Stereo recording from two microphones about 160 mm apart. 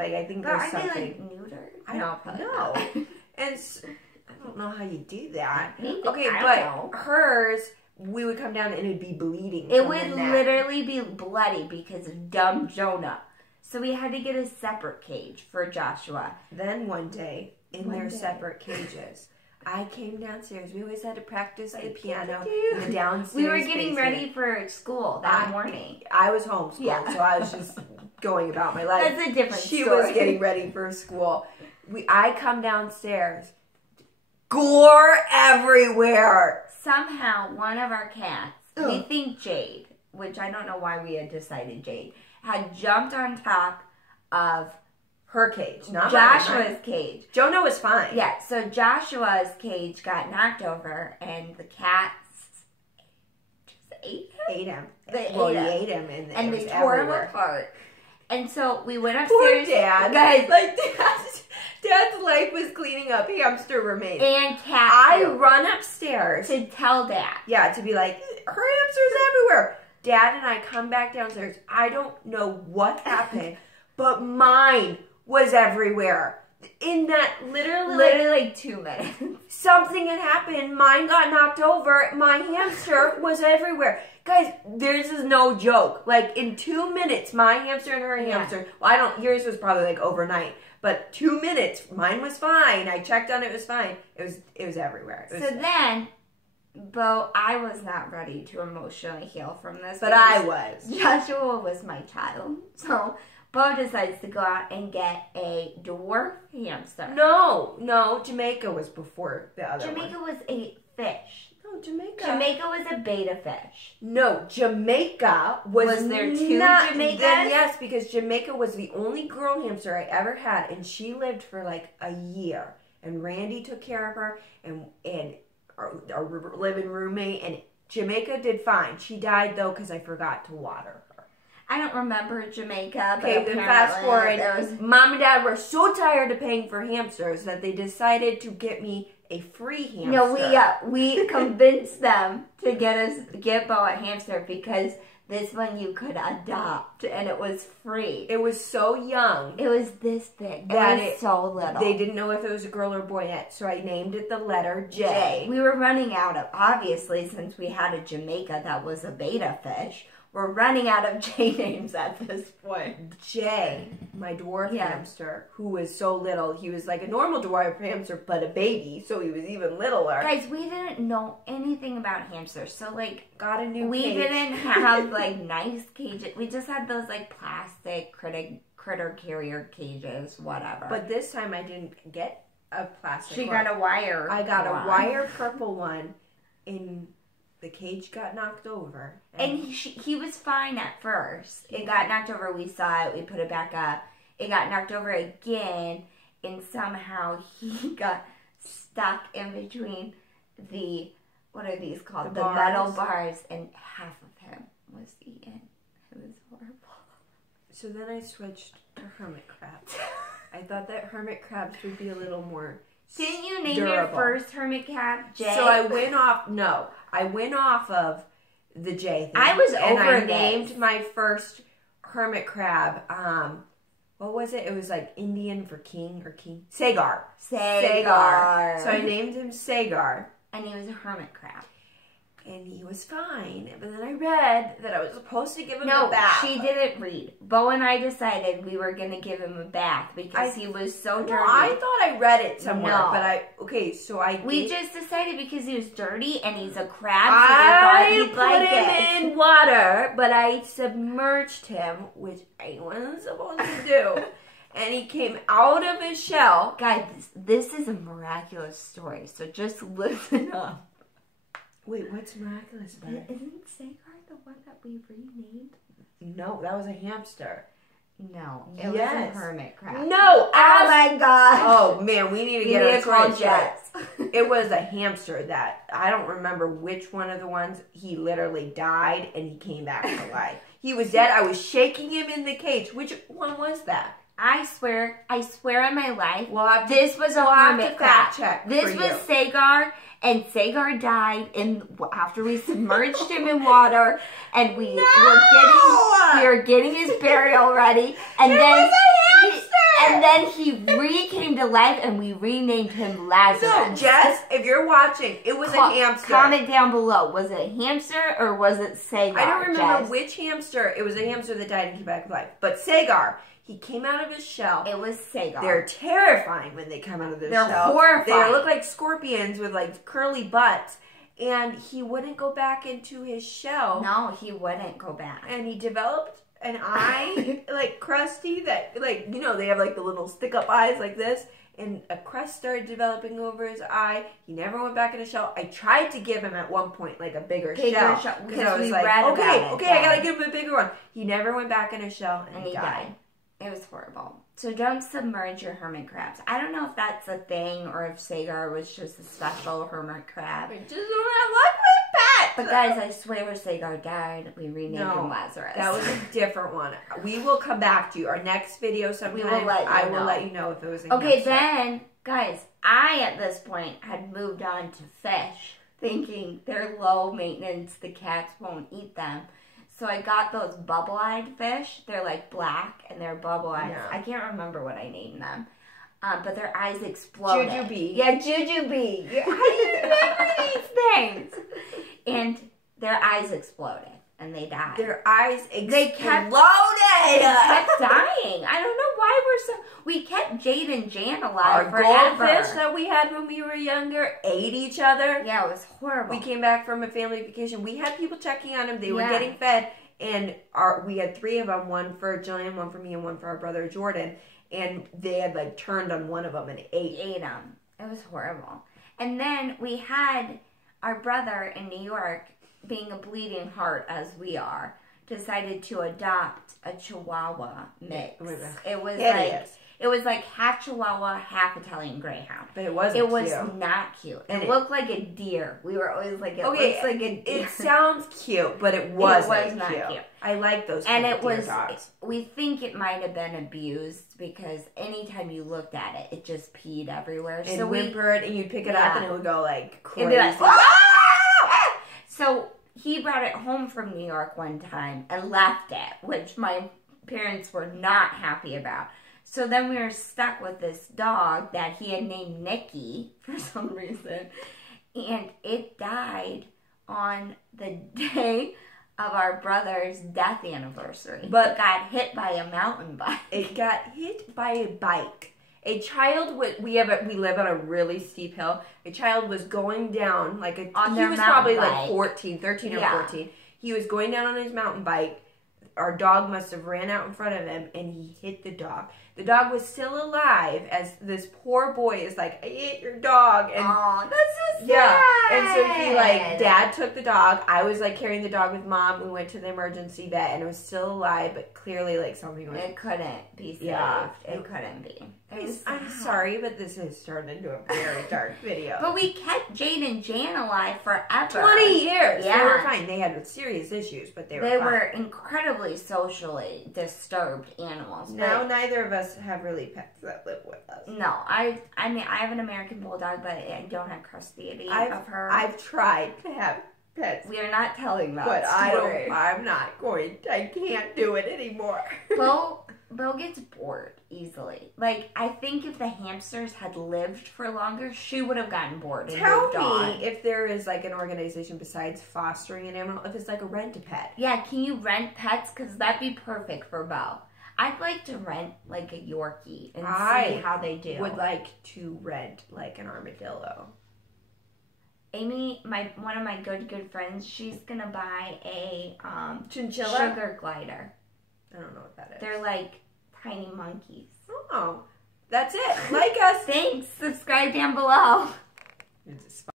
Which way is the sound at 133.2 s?
10° right (ahead or behind).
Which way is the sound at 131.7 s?
15° left (ahead or behind).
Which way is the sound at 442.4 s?
10° left (ahead or behind).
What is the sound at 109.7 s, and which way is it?
Speech, 10° left (ahead or behind).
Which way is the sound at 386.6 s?
20° right (ahead or behind).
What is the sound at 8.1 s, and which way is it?
A woman's voice, 15° right (ahead or behind).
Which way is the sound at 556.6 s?
10° left (ahead or behind).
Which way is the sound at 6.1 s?
15° right (ahead or behind).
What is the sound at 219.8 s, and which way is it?
Speech, 15° right (ahead or behind).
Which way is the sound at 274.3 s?
15° right (ahead or behind).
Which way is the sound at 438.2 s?
15° right (ahead or behind).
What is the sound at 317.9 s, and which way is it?
A woman's voice, 10° left (ahead or behind).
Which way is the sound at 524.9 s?
10° left (ahead or behind).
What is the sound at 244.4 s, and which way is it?
A woman's voice, 10° left (ahead or behind).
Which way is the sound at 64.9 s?
15° right (ahead or behind).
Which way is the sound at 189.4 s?
10° left (ahead or behind).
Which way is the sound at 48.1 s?
10° left (ahead or behind).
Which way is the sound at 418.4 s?
10° right (ahead or behind).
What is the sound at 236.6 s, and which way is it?
A woman's voice, 10° left (ahead or behind).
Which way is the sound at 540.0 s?
15° right (ahead or behind).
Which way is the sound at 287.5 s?
20° right (ahead or behind).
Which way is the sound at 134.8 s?
15° right (ahead or behind).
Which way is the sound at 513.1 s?
10° left (ahead or behind).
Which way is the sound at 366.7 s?
10° left (ahead or behind).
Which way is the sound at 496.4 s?
15° right (ahead or behind).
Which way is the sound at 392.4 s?
15° right (ahead or behind).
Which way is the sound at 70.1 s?
15° right (ahead or behind).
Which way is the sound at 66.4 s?
15° left (ahead or behind).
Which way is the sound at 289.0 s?
10° left (ahead or behind).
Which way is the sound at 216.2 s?
20° right (ahead or behind).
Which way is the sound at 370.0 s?
10° left (ahead or behind).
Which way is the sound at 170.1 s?
10° left (ahead or behind).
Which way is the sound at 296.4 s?
10° left (ahead or behind).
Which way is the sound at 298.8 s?
20° right (ahead or behind).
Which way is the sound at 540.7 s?
10° left (ahead or behind).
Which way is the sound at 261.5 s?
5° left (ahead or behind).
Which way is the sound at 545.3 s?
10° left (ahead or behind).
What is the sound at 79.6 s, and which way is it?
A woman's voice, 15° right (ahead or behind).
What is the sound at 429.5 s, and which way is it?
A woman's voice, 15° left (ahead or behind).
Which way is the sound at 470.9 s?
10° left (ahead or behind).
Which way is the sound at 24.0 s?
10° left (ahead or behind).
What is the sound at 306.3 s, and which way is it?
A woman's voice, 10° left (ahead or behind).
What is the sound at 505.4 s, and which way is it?
A woman's voice, 10° left (ahead or behind).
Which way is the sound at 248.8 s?
15° right (ahead or behind).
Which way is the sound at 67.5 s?
15° right (ahead or behind).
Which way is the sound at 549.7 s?
15° right (ahead or behind).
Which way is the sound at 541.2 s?
15° right (ahead or behind).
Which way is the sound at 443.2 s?
10° left (ahead or behind).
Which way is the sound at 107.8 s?
15° right (ahead or behind).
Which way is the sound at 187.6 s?
15° right (ahead or behind).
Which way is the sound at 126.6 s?
10° right (ahead or behind).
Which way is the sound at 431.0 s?
10° left (ahead or behind).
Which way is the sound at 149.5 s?
10° left (ahead or behind).